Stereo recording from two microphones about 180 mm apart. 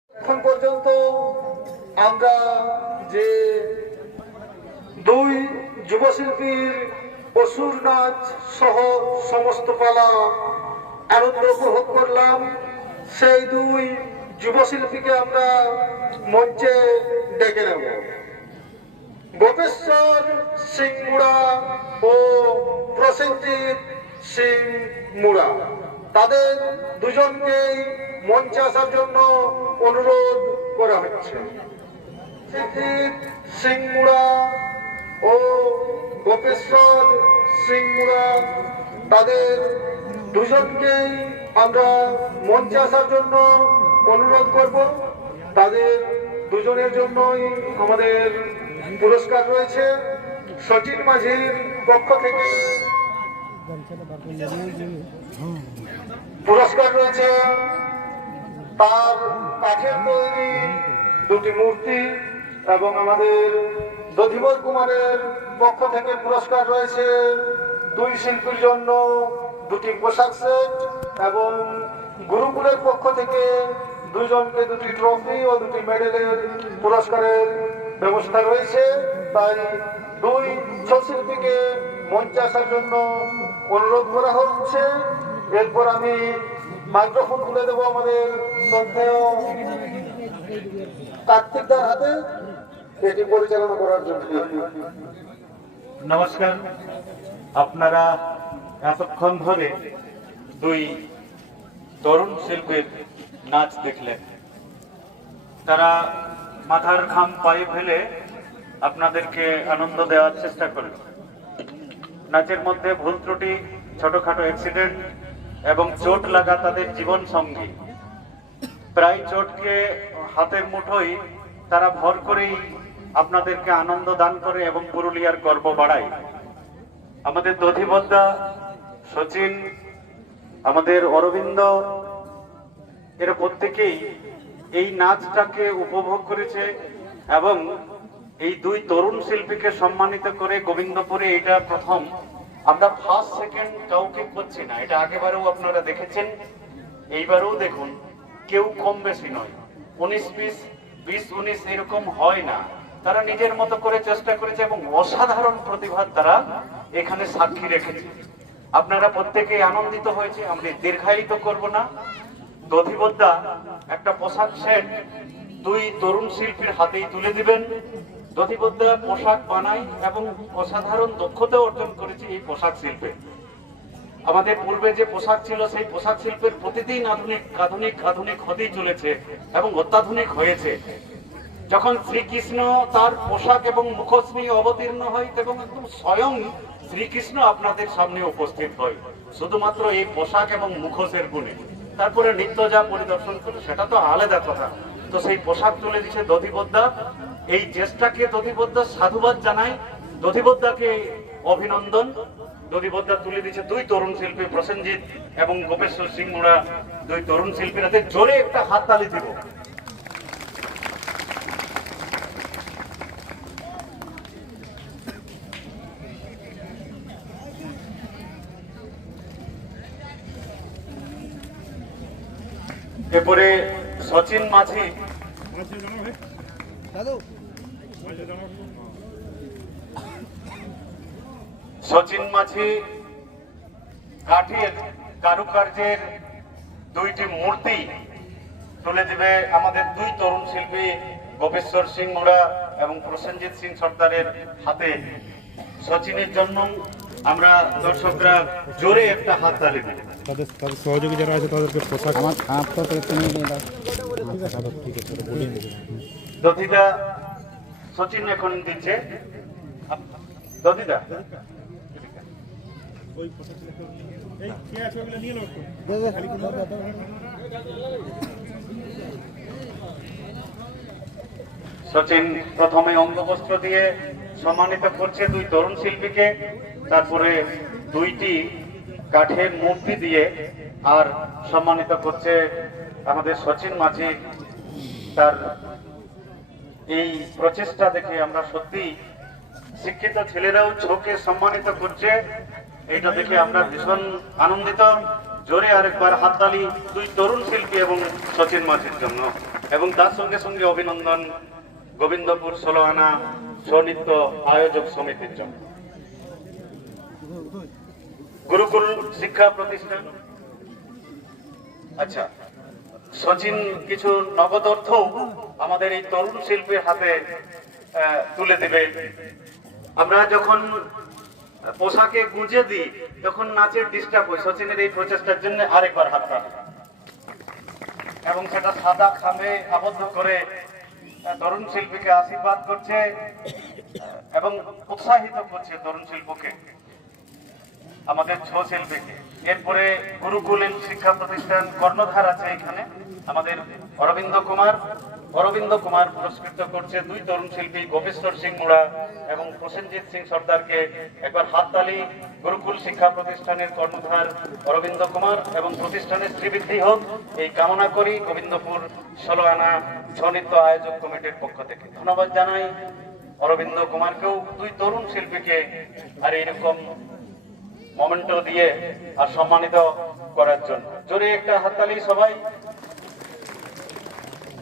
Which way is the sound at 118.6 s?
40° right (ahead or behind).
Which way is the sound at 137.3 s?
15° right (ahead or behind).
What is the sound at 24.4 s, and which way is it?
Speech, 60° right (ahead or behind).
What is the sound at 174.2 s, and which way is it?
A man's voice, 30° right (ahead or behind).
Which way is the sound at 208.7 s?
25° left (ahead or behind).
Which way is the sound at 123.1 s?
20° right (ahead or behind).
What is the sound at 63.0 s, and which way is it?
A man's voice, 45° left (ahead or behind).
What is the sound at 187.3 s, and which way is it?
A man's voice, 35° right (ahead or behind).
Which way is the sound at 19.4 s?
60° right (ahead or behind).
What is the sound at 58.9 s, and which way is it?
A man's voice, 55° left (ahead or behind).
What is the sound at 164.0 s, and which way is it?
A man's voice, 20° right (ahead or behind).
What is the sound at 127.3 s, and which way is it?
Speech, 10° right (ahead or behind).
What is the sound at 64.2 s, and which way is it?
A man's voice, 35° left (ahead or behind).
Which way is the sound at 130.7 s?
20° right (ahead or behind).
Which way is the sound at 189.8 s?
30° right (ahead or behind).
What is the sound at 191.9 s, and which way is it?
A man's voice, 25° right (ahead or behind).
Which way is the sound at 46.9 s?
60° right (ahead or behind).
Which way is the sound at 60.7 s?
40° right (ahead or behind).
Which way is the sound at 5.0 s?
50° right (ahead or behind).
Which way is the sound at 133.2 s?
20° right (ahead or behind).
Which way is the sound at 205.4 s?
50° left (ahead or behind).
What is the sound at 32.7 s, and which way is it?
Speech, 60° right (ahead or behind).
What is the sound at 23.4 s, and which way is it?
Music, 60° right (ahead or behind).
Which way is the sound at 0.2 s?
50° right (ahead or behind).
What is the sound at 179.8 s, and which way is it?
A man's voice, 30° right (ahead or behind).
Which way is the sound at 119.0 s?
20° right (ahead or behind).